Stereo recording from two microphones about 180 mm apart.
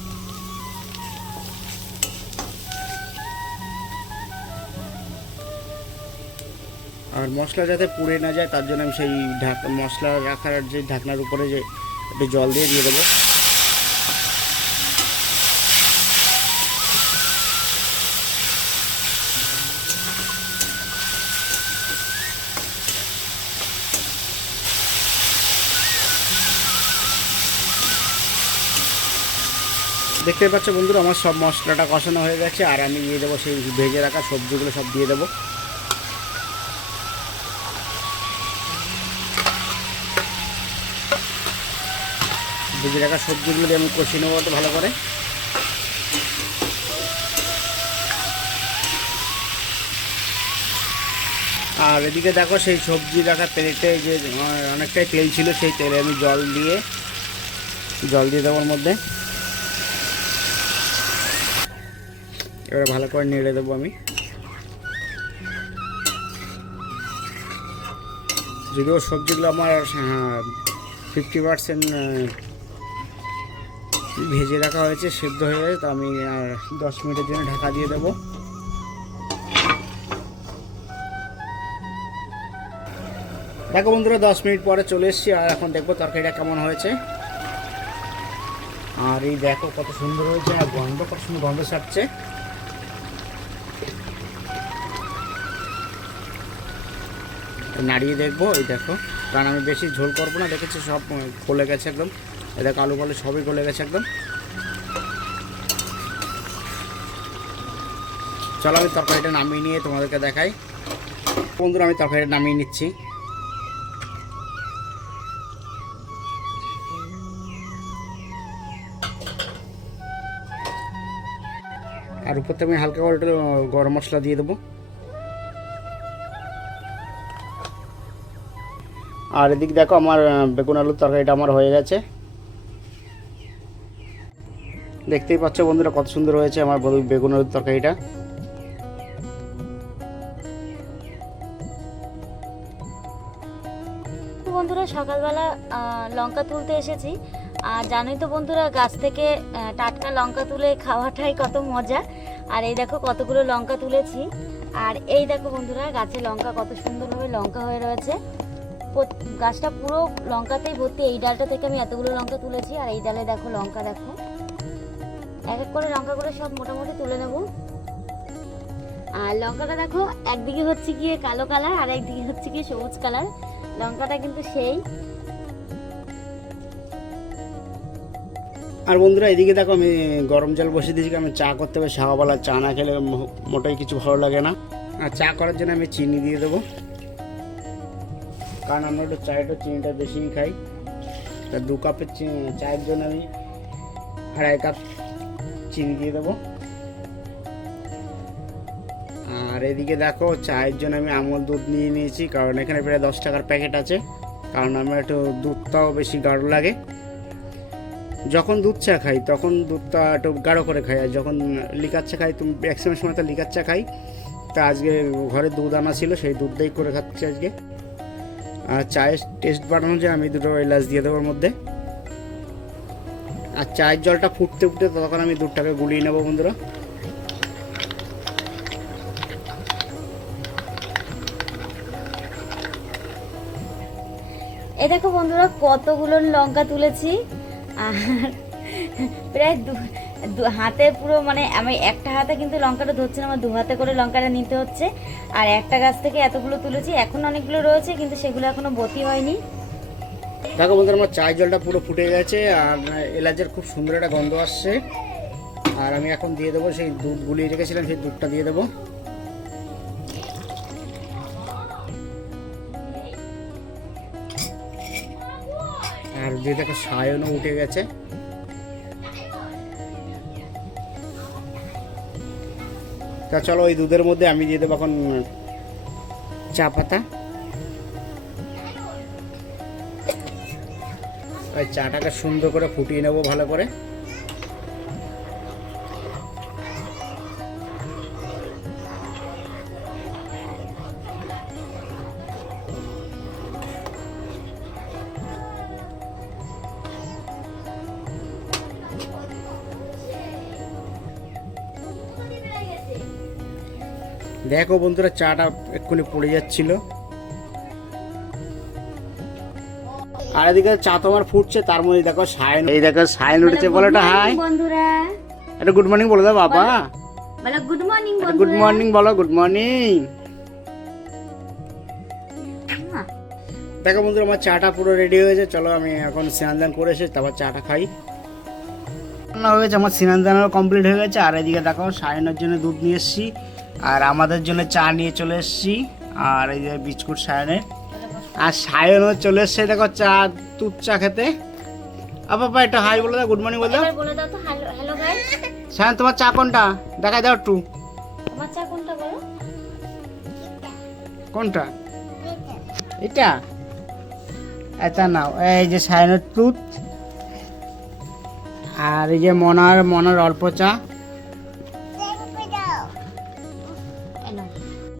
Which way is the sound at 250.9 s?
50° left (ahead or behind).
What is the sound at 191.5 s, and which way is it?
Speech, 60° left (ahead or behind).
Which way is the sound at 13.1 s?
Centre (ahead or behind).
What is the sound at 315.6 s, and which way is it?
Speech, 10° left (ahead or behind).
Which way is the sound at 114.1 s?
Centre (ahead or behind).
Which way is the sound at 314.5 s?
Centre (ahead or behind).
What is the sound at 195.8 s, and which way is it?
Speech, centre (ahead or behind).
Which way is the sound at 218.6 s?
55° left (ahead or behind).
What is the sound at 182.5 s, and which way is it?
Speech, 40° left (ahead or behind).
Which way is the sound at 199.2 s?
60° left (ahead or behind).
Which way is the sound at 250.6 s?
40° left (ahead or behind).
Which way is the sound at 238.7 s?
15° left (ahead or behind).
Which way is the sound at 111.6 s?
55° left (ahead or behind).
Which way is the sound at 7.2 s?
60° left (ahead or behind).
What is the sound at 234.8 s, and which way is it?
A woman's voice, 20° left (ahead or behind).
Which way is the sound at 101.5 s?
60° left (ahead or behind).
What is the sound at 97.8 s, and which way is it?
Speech, 60° left (ahead or behind).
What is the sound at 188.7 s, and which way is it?
Speech, 55° left (ahead or behind).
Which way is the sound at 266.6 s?
60° left (ahead or behind).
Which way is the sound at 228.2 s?
5° right (ahead or behind).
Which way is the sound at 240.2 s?
10° left (ahead or behind).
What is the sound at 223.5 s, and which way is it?
Speech, 55° left (ahead or behind).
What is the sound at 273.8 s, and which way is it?
A man's voice, 45° left (ahead or behind).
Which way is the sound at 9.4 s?
55° left (ahead or behind).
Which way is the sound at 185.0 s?
60° left (ahead or behind).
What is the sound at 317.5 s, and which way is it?
Speech, 15° right (ahead or behind).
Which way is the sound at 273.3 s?
50° left (ahead or behind).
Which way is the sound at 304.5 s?
65° left (ahead or behind).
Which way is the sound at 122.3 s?
60° left (ahead or behind).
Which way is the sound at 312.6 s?
15° left (ahead or behind).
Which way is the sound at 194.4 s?
55° left (ahead or behind).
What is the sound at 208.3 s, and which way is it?
Speech, 55° left (ahead or behind).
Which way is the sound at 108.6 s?
65° left (ahead or behind).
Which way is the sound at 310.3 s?
35° left (ahead or behind).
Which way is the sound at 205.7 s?
60° left (ahead or behind).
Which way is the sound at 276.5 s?
45° left (ahead or behind).